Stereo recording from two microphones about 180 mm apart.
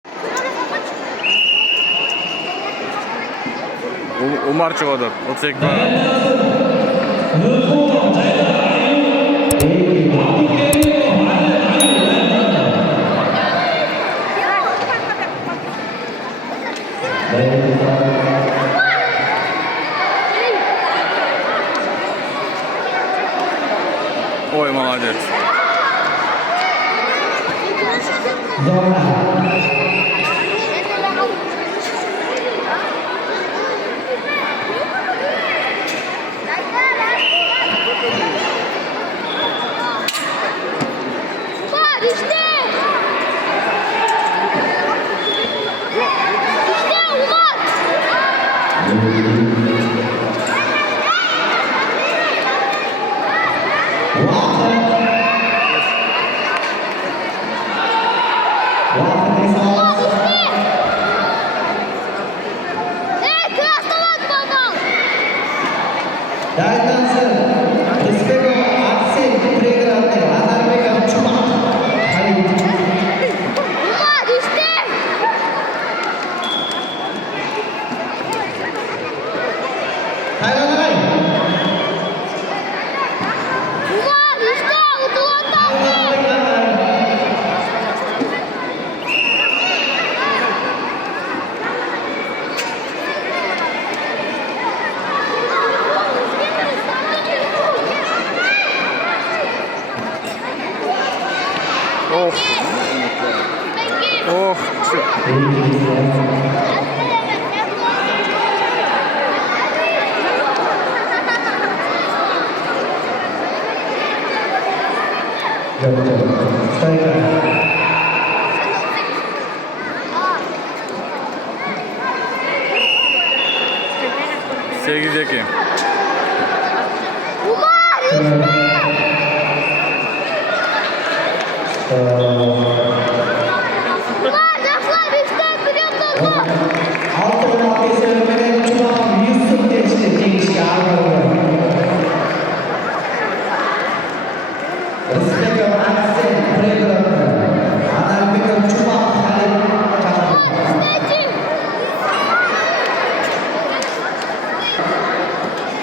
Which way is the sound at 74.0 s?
20° left (ahead or behind).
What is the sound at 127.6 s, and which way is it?
Crowd, 20° left (ahead or behind).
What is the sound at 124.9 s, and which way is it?
Speech, 15° right (ahead or behind).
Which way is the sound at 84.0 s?
30° left (ahead or behind).